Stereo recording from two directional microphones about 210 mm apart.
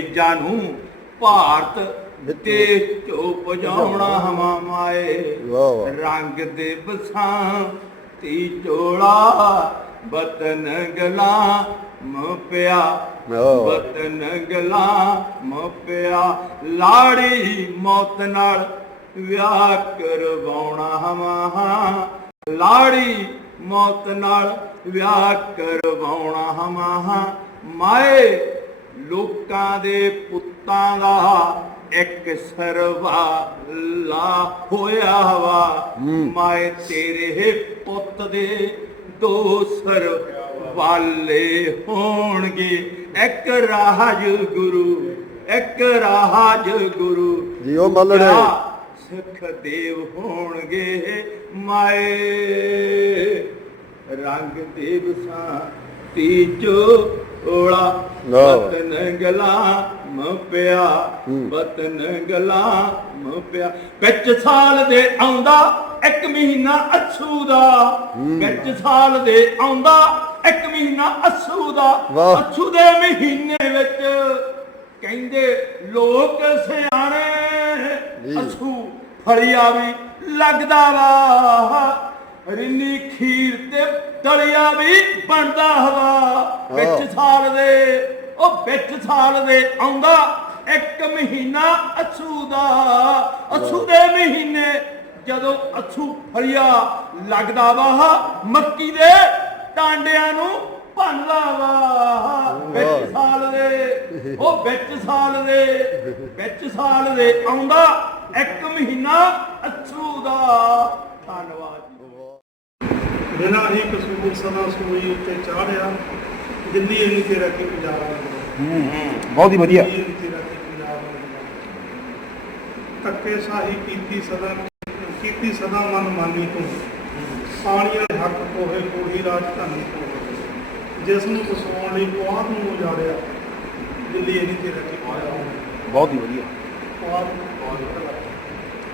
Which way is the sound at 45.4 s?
15° right (ahead or behind).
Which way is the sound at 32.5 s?
15° right (ahead or behind).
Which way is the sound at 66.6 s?
25° right (ahead or behind).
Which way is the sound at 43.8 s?
10° right (ahead or behind).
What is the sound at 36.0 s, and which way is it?
Speech, 20° right (ahead or behind).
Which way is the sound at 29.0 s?
15° right (ahead or behind).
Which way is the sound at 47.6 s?
15° right (ahead or behind).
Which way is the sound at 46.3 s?
15° right (ahead or behind).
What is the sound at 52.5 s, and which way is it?
A man's voice, 25° right (ahead or behind).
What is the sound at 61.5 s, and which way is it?
A man's voice, 20° right (ahead or behind).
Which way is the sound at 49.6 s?
55° right (ahead or behind).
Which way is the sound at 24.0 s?
15° right (ahead or behind).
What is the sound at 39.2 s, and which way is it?
Mantra, 15° right (ahead or behind).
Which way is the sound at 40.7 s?
15° right (ahead or behind).